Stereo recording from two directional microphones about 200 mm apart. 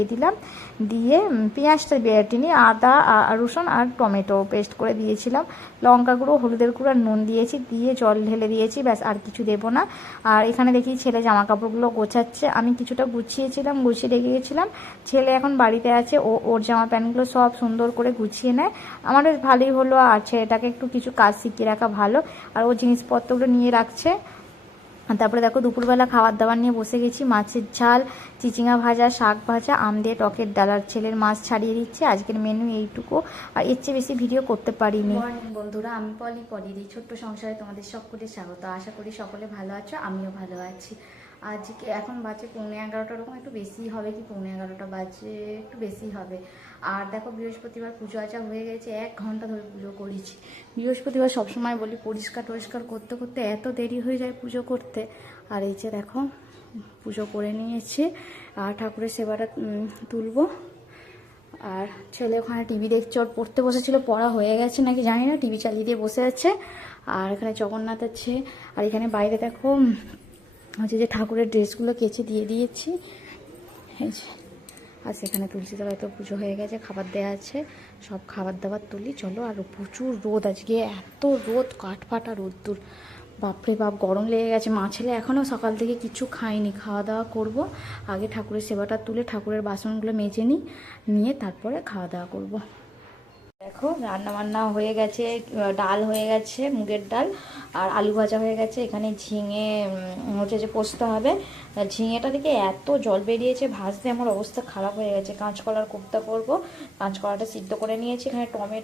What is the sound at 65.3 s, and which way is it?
Speech, 15° left (ahead or behind).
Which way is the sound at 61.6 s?
5° left (ahead or behind).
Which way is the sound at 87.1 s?
Centre (ahead or behind).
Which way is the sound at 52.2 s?
15° left (ahead or behind).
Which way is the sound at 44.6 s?
5° right (ahead or behind).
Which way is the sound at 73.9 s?
25° left (ahead or behind).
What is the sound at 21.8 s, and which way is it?
A woman's voice, 10° left (ahead or behind).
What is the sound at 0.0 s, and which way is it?
A woman's voice, 10° left (ahead or behind).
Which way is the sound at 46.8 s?
5° right (ahead or behind).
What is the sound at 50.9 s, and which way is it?
Speech, 15° right (ahead or behind).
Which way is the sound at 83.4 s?
20° left (ahead or behind).